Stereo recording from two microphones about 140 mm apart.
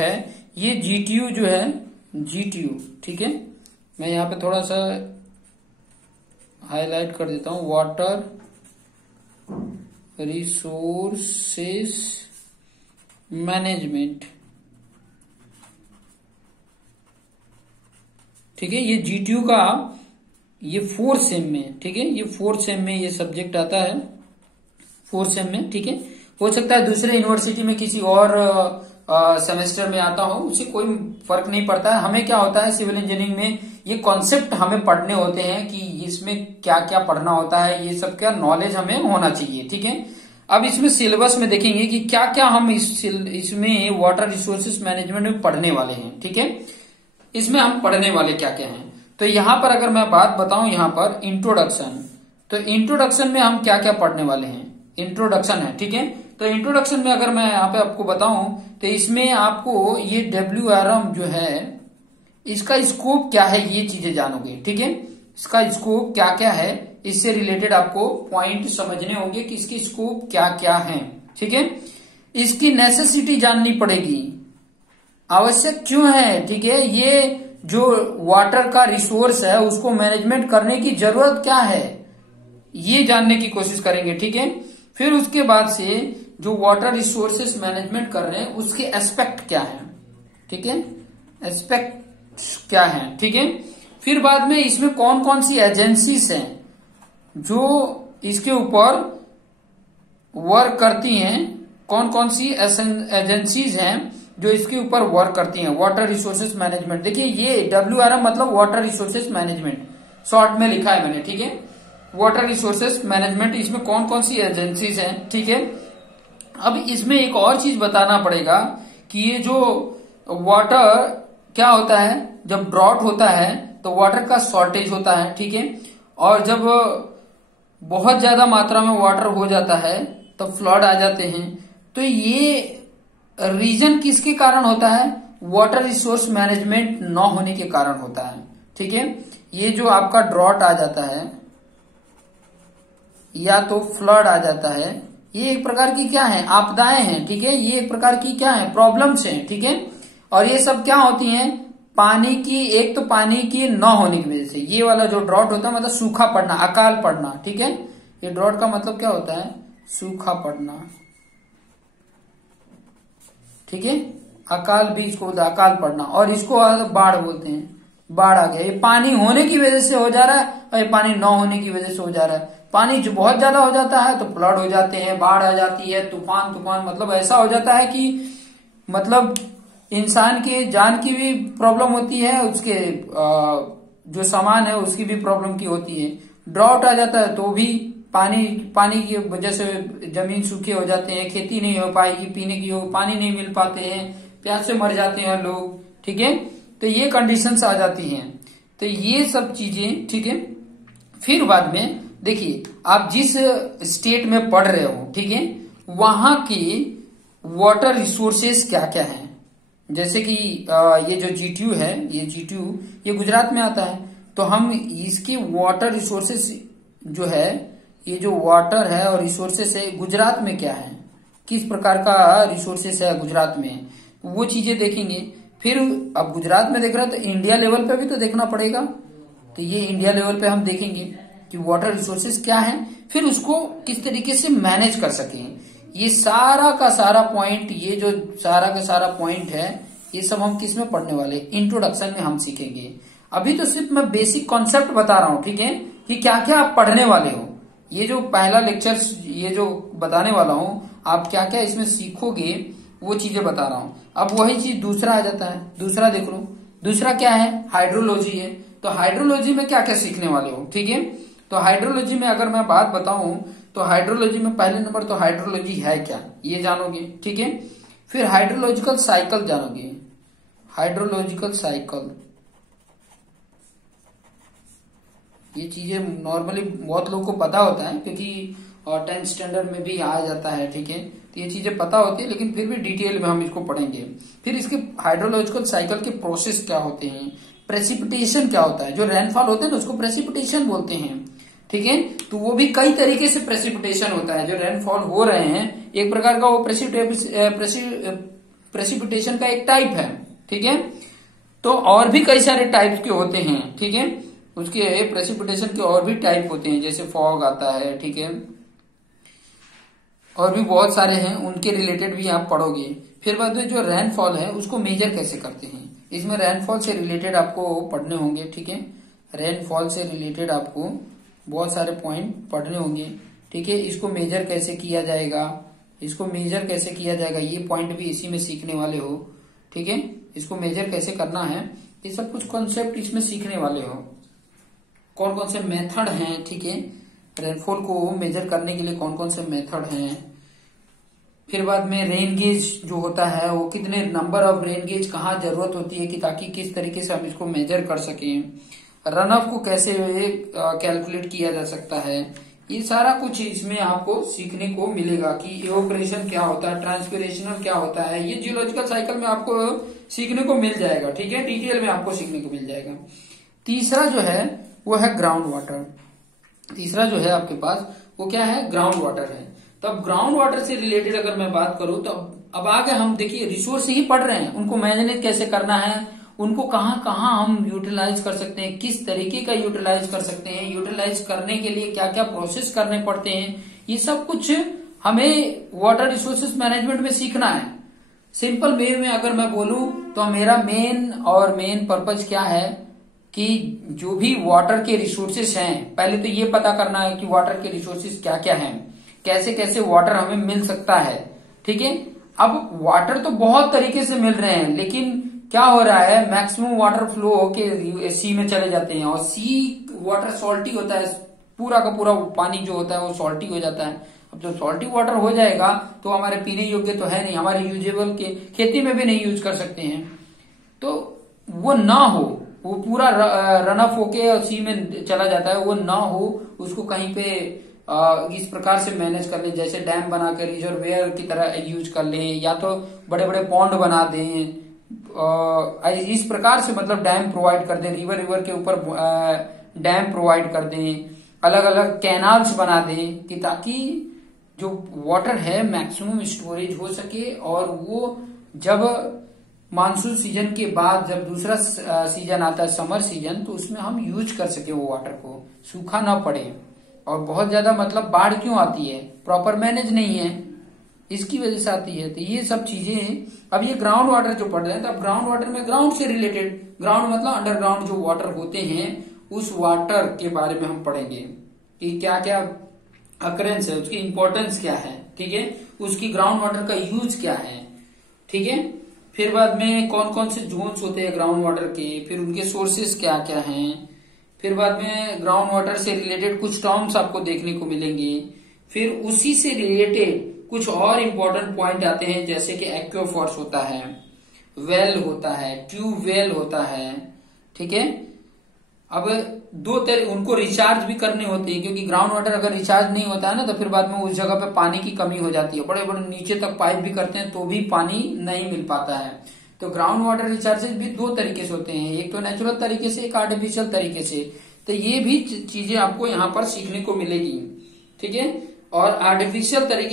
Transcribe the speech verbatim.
है ये जीटीयू जो है जीटीयू, ठीक है, मैं यहाँ पे थोड़ा सा हाईलाइट कर देता हूं, वाटर रिसोर्सेस मैनेजमेंट, ठीक है। ये जीटीयू का ये फोर्थ सेम में, ठीक है, ये फोर्थ सेम में ये सब्जेक्ट आता है, फोर्थ सेम में, ठीक है। हो सकता है दूसरे यूनिवर्सिटी में किसी और आ, सेमेस्टर में आता हो, उसे कोई फर्क नहीं पड़ता है। हमें क्या होता है सिविल इंजीनियरिंग में ये कॉन्सेप्ट हमें पढ़ने होते हैं कि इसमें क्या क्या पढ़ना होता है, ये सब क्या नॉलेज हमें होना चाहिए, ठीक है। अब इसमें सिलेबस में देखेंगे कि क्या क्या हम इस इसमें वाटर रिसोर्सेज मैनेजमेंट में पढ़ने वाले हैं, ठीक है। इसमें हम पढ़ने वाले क्या क्या हैं, तो यहां पर अगर मैं बात बताऊं, यहां पर इंट्रोडक्शन, तो इंट्रोडक्शन में हम क्या क्या पढ़ने वाले हैं, इंट्रोडक्शन है, ठीक है। तो इंट्रोडक्शन में अगर मैं यहाँ पे आपको बताऊं तो इसमें आपको ये डब्ल्यू आर एम जो है इसका स्कोप क्या है ये चीजें जानोगे, ठीक है। इसका स्कोप क्या क्या है इससे रिलेटेड आपको पॉइंट समझने होंगे कि इसकी स्कोप क्या क्या है, ठीक है। इसकी नेसेसिटी जाननी पड़ेगी, आवश्यक क्यों है, ठीक है। ये जो वाटर का रिसोर्स है उसको मैनेजमेंट करने की जरूरत क्या है ये जानने की कोशिश करेंगे, ठीक है। फिर उसके बाद से जो वाटर रिसोर्सेस मैनेजमेंट कर रहे हैं उसके एस्पेक्ट क्या है, ठीक है, एस्पेक्ट क्या है, ठीक है। फिर बाद में इसमें कौन कौन सी एजेंसीज हैं जो इसके ऊपर वर्क करती हैं, कौन कौन सी एजेंसीज हैं जो इसके ऊपर वर्क करती हैं वाटर रिसोर्सेज मैनेजमेंट। देखिए ये डब्ल्यू आर एम मतलब वाटर रिसोर्सेज मैनेजमेंट शॉर्ट में लिखा है मैंने, ठीक है। वाटर रिसोर्सेज मैनेजमेंट, इसमें कौन कौन सी एजेंसीज हैं, ठीक है। अब इसमें एक और चीज बताना पड़ेगा कि ये जो वाटर क्या होता है, जब ड्रॉट होता है तो वाटर का शॉर्टेज होता है, ठीक है। और जब बहुत ज्यादा मात्रा में वाटर हो जाता है तो फ्लड आ जाते हैं। तो ये रीजन किसके कारण होता है, वाटर रिसोर्स मैनेजमेंट न होने के कारण होता है, ठीक है। ये जो आपका ड्रॉट आ जाता है या तो फ्लड आ जाता है, ये एक प्रकार की क्या है, आपदाएं हैं, ठीक है। ये एक प्रकार की क्या है, प्रॉब्लम्स हैं, ठीक है। और ये सब क्या होती हैं, पानी की, एक तो पानी की न होने की वजह से, ये वाला जो ड्रॉट होता है मतलब सूखा पड़ना, अकाल पड़ना, ठीक है। ये ड्रॉट का मतलब क्या होता है, सूखा पड़ना, ठीक है। अकाल भी इसको होता है, अकाल पड़ना, और इसको बाढ़ बोलते हैं, बाढ़ आ गया। ये पानी होने की वजह से हो जा रहा है और ये पानी न होने की वजह से हो जा रहा है। पानी जो बहुत ज्यादा हो जाता है तो फ्लड हो जाते हैं, बाढ़ आ जाती है, तूफान तूफान मतलब ऐसा हो जाता है कि मतलब इंसान के जान की भी प्रॉब्लम होती है, उसके जो सामान है उसकी भी प्रॉब्लम की होती है। ड्राउट आ जाता है तो भी पानी पानी की वजह से जमीन सूखे हो जाते हैं, खेती नहीं हो पाएगी, पीने की हो पानी नहीं मिल पाते हैं, प्यास से मर जाते हैं लोग, ठीक है। तो ये कंडीशंस आ जाती हैं, तो ये सब चीजें, ठीक है। फिर बाद में देखिए आप जिस स्टेट में पढ़ रहे हो, ठीक है, वहां की वाटर रिसोर्सेस क्या क्या है। जैसे कि ये जो जीटीयू है, ये जीटीयू ये गुजरात में आता है, तो हम इसकी वाटर रिसोर्सेस जो है, ये जो वाटर है और रिसोर्सेस है गुजरात में क्या है, किस प्रकार का रिसोर्सेस है गुजरात में, वो चीजें देखेंगे। फिर अब गुजरात में देख रहे हो तो इंडिया लेवल पे भी तो देखना पड़ेगा, तो ये इंडिया लेवल पे हम देखेंगे कि वाटर रिसोर्सेज क्या है, फिर उसको किस तरीके से मैनेज कर सकें। ये सारा का सारा पॉइंट, ये जो सारा का सारा पॉइंट है, ये सब हम किस में पढ़ने वाले, इंट्रोडक्शन में हम सीखेंगे। अभी तो सिर्फ मैं बेसिक कॉन्सेप्ट बता रहा हूं, ठीक है, कि क्या क्या आप पढ़ने वाले हो। ये जो पहला लेक्चर ये जो बताने वाला हूं, आप क्या क्या इसमें सीखोगे वो चीजें बता रहा हूं। अब वही चीज दूसरा आ जाता है, दूसरा देख लो, दूसरा क्या है, हाइड्रोलॉजी है। तो हाइड्रोलॉजी में क्या क्या सीखने वाले हो, ठीक है। तो हाइड्रोलॉजी में अगर मैं बात बताऊं तो हाइड्रोलॉजी में पहले नंबर तो हाइड्रोलॉजी है क्या ये जानोगे, ठीक है। फिर हाइड्रोलॉजिकल साइकिल जानोगे, हाइड्रोलॉजिकल साइकिल, ये चीजें नॉर्मली बहुत लोगों को पता होता है, क्योंकि और टेंथ स्टैंडर्ड में भी आ जाता है, ठीक है। तो ये चीजें पता होती है, लेकिन फिर भी डिटेल में हम इसको पढ़ेंगे। फिर इसके हाइड्रोलॉजिकल साइकिल के प्रोसेस क्या होते हैं, प्रेसिपिटेशन क्या होता है, जो रेनफॉल होते हैं ना उसको प्रेसिपिटेशन बोलते हैं, ठीक है। तो वो भी कई तरीके से प्रेसिपिटेशन होता है, जो रेनफॉल हो रहे हैं एक प्रकार का वो प्रेसिपिटेशन का एक टाइप है, ठीक है। तो और भी कई सारे टाइप के होते हैं, ठीक है। उसके प्रेसिपिटेशन के और भी टाइप होते हैं, जैसे फॉग आता है, ठीक है, और भी बहुत सारे हैं, उनके रिलेटेड भी आप पढ़ोगे। फिर बाद में जो रेनफॉल है उसको मेजर कैसे करते हैं, इसमें रेनफॉल से रिलेटेड आपको पढ़ने होंगे, ठीक है। रेनफॉल से रिलेटेड आपको बहुत सारे पॉइंट पढ़ने होंगे, ठीक है। इसको मेजर कैसे किया जाएगा, इसको मेजर कैसे किया जाएगा, ये पॉइंट भी इसी में सीखने वाले हो, ठीक है। इसको मेजर कैसे करना है, ये सब कुछ कॉन्सेप्ट इसमें सीखने वाले हो। कौन कौन से मेथड हैं, ठीक है, रेनफॉल को मेजर करने के लिए कौन कौन से मेथड हैं। फिर बाद में रेन गेज जो होता है वो कितने नंबर ऑफ रेन गेज कहाँ जरूरत होती है कि ताकि किस तरीके से हम इसको मेजर कर सकें। रन ऑफ को कैसे कैलकुलेट किया जा सकता है, ये सारा कुछ इसमें आपको सीखने को मिलेगा कि इवेपोरेशन क्या होता है, ट्रांसपिरेशनल क्या होता है, ये जियोलॉजिकल साइकिल में आपको सीखने को मिल जाएगा, ठीक है। डिटेल में आपको सीखने को मिल जाएगा। तीसरा जो है वो है ग्राउंड वाटर। तीसरा जो है आपके पास वो क्या है, ग्राउंड वाटर है। तो अब ग्राउंड वाटर से रिलेटेड अगर मैं बात करूं तो अब आगे हम देखिए रिसोर्स ही पढ़ रहे हैं, उनको मैनेज कैसे करना है, उनको कहां कहां हम यूटिलाइज कर सकते हैं, किस तरीके का यूटिलाइज कर सकते हैं, यूटिलाइज करने के लिए क्या क्या प्रोसेस करने पड़ते हैं, ये सब कुछ हमें वाटर रिसोर्सेज मैनेजमेंट में सीखना है। सिंपल वे में अगर मैं बोलूं तो मेरा मेन और मेन पर्पज क्या है कि जो भी वाटर के रिसोर्सेस हैं, पहले तो ये पता करना है कि वाटर के रिसोर्सेस क्या क्या हैं, कैसे कैसे वाटर हमें मिल सकता है, ठीक है। अब वाटर तो बहुत तरीके से मिल रहे हैं, लेकिन क्या हो रहा है, मैक्सिमम वाटर फ्लो होके सी में चले जाते हैं, और सी वाटर सॉल्टी होता है, पूरा का पूरा पानी जो होता है वो सॉल्टी हो जाता है। अब जो सॉल्टी वाटर हो जाएगा तो हमारे पीने योग्य तो है नहीं, हमारे यूजेबल के खेती में भी नहीं यूज कर सकते हैं। तो वो ना हो, वो पूरा रन ऑफ होके सी में चला जाता है, वो ना हो, उसको कहीं पे आ, इस प्रकार से मैनेज कर ले, जैसे डैम बनाकर रिजर्वेयर की तरह यूज कर ले, या तो बड़े बड़े पॉन्ड बना दें, आ, इस प्रकार से मतलब डैम प्रोवाइड कर दें, रिवर रिवर के ऊपर डैम प्रोवाइड कर दें, अलग अलग कैनाल्स बना दें कि ताकि जो वाटर है मैक्सिमम स्टोरेज हो सके, और वो जब मानसून सीजन के बाद जब दूसरा सीजन आता है समर सीजन, तो उसमें हम यूज कर सके वो वाटर को, सूखा ना पड़े। और बहुत ज्यादा मतलब बाढ़ क्यों आती है, प्रॉपर मैनेज नहीं है, इसकी वजह से आती है। तो ये सब चीजें, अब ये ग्राउंड वाटर जो पढ़ रहे हैं, तो अब ग्राउंड वाटर में ग्राउंड से रिलेटेड, ग्राउंड मतलब अंडरग्राउंड जो वाटर होते हैं उस वाटर के बारे में हम पढ़ेंगे कि क्या क्या अकरेंस है, उसकी इंपॉर्टेंस क्या है, ठीक है, उसकी ग्राउंड वाटर का यूज क्या है, ठीक है। फिर बाद में कौन कौन से जोन्स होते हैं ग्राउंड वाटर के, फिर उनके सोर्सेस क्या क्या हैं, फिर बाद में ग्राउंड वाटर से रिलेटेड कुछ टर्म्स आपको देखने को मिलेंगे। फिर उसी से रिलेटेड कुछ और इम्पोर्टेंट पॉइंट आते हैं, जैसे कि एक्वाफोर्स होता है, वेल होता है, ट्यूबवेल होता है, ठीक है। अब दो तरह उनको रिचार्ज भी करने होते हैं, क्योंकि ग्राउंड वाटर अगर रिचार्ज नहीं होता है ना तो फिर बाद में उस जगह पे पानी की कमी हो जाती है, बड़े बड़े नीचे तक पाइप भी करते हैं तो भी पानी नहीं मिल पाता है। तो ग्राउंड वाटर रिचार्जेस भी दो तरीके से होते हैं, एक तो नेचुरल तरीके से, एक आर्टिफिशियल तरीके से। तो ये भी चीजें आपको यहाँ पर सीखने को मिलेगी, ठीक है। और आर्टिफिशियल तरीके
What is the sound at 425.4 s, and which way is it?
A man's voice, 10° right (ahead or behind).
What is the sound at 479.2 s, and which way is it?
Speech, 50° right (ahead or behind).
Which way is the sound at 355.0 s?
65° right (ahead or behind).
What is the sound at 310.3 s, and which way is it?
A man's voice, 30° right (ahead or behind).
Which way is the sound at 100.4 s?
25° right (ahead or behind).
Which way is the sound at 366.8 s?
25° right (ahead or behind).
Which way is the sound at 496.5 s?
45° right (ahead or behind).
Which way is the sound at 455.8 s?
5° right (ahead or behind).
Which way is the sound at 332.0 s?
15° right (ahead or behind).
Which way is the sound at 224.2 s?
35° right (ahead or behind).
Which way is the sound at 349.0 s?
25° right (ahead or behind).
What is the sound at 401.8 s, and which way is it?
A man's voice, 10° right (ahead or behind).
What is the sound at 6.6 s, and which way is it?
Speech, 30° right (ahead or behind).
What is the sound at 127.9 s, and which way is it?
Speech, 35° right (ahead or behind).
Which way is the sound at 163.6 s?
20° right (ahead or behind).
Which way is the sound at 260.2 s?
30° right (ahead or behind).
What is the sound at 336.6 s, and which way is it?
A man's voice, 25° right (ahead or behind).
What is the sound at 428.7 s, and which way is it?
A man's voice, 30° right (ahead or behind).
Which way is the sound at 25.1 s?
35° right (ahead or behind).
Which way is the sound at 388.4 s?
30° right (ahead or behind).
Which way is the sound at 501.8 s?
30° right (ahead or behind).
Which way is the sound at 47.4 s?
45° right (ahead or behind).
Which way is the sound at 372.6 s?
50° right (ahead or behind).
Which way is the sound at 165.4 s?
20° right (ahead or behind).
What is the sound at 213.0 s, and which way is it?
A woman's voice, 20° right (ahead or behind).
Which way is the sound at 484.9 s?
45° right (ahead or behind).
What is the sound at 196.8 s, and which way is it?
Speech, 25° right (ahead or behind).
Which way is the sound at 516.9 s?
50° right (ahead or behind).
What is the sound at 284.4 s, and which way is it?
A woman's voice, 30° right (ahead or behind).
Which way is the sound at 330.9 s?
25° right (ahead or behind).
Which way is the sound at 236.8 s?
25° right (ahead or behind).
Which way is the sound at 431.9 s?
Centre (ahead or behind).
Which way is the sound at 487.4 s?
45° right (ahead or behind).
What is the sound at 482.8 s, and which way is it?
Speech, 35° right (ahead or behind).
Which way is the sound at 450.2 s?
30° right (ahead or behind).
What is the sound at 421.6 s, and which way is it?
A man's voice, 10° right (ahead or behind).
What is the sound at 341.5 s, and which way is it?
A man's voice, 35° right (ahead or behind).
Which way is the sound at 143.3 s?
20° right (ahead or behind).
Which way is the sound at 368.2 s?
45° right (ahead or behind).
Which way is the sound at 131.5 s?
30° right (ahead or behind).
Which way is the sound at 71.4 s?
30° right (ahead or behind).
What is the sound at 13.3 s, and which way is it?
Speech, 45° right (ahead or behind).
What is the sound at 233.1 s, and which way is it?
Speech, 35° right (ahead or behind).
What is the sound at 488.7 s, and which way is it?
Speech, 60° right (ahead or behind).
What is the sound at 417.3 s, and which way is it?
A man's voice, 15° right (ahead or behind).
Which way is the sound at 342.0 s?
20° right (ahead or behind).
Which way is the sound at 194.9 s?
15° right (ahead or behind).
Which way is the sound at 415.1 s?
10° right (ahead or behind).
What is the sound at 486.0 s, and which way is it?
Speech, 30° right (ahead or behind).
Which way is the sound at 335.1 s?
50° right (ahead or behind).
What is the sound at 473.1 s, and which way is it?
Speech, 50° right (ahead or behind).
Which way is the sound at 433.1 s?
15° right (ahead or behind).